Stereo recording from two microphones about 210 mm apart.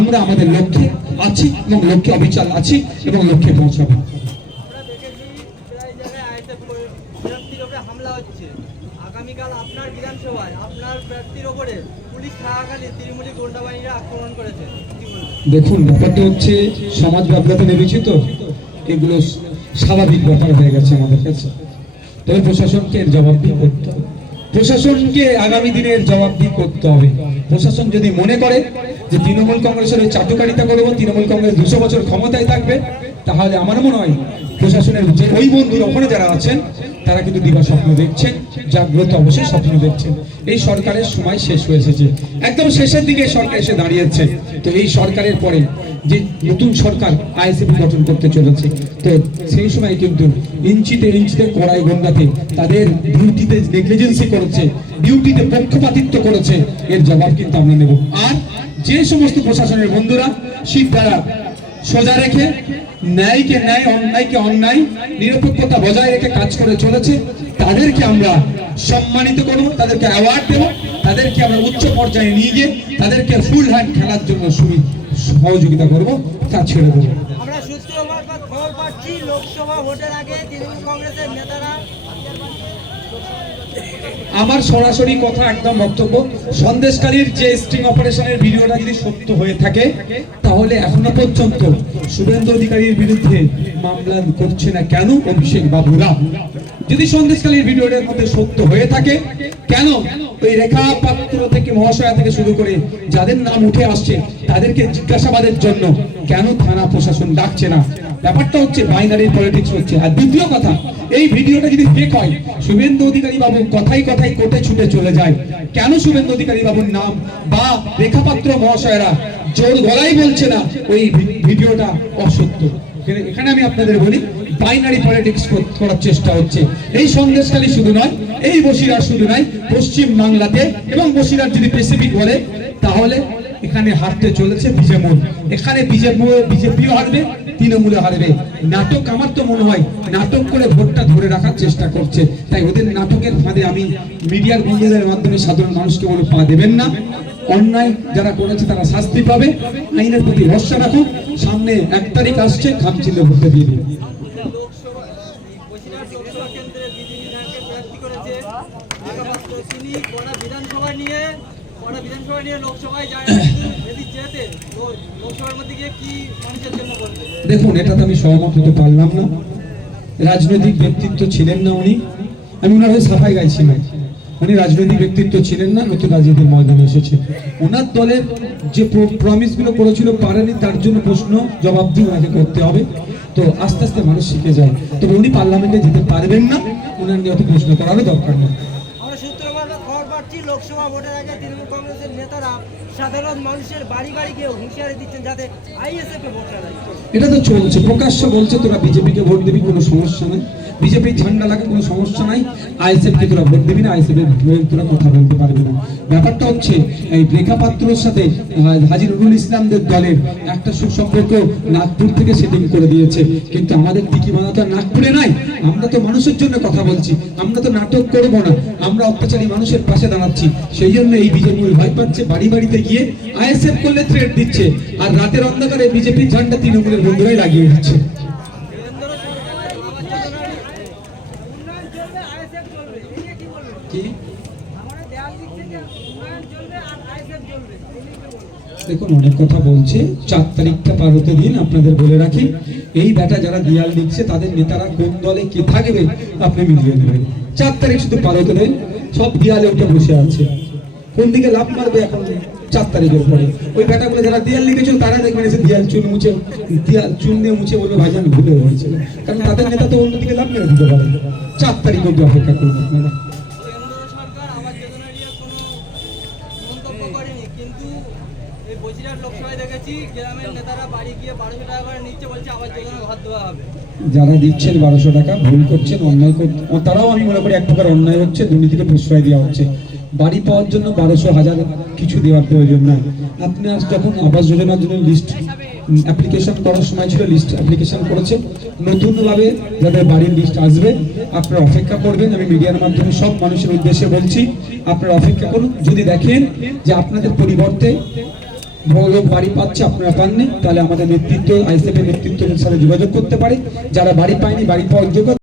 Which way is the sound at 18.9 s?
55° right (ahead or behind).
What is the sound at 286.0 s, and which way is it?
A man's voice, 55° right (ahead or behind).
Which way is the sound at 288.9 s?
55° right (ahead or behind).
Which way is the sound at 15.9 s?
55° right (ahead or behind).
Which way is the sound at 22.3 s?
55° right (ahead or behind).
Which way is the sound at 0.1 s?
60° right (ahead or behind).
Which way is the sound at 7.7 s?
50° left (ahead or behind).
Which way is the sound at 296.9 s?
55° right (ahead or behind).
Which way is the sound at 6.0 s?
45° left (ahead or behind).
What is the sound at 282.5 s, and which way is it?
A man's voice, 60° right (ahead or behind).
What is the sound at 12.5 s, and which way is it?
Speech, 50° left (ahead or behind).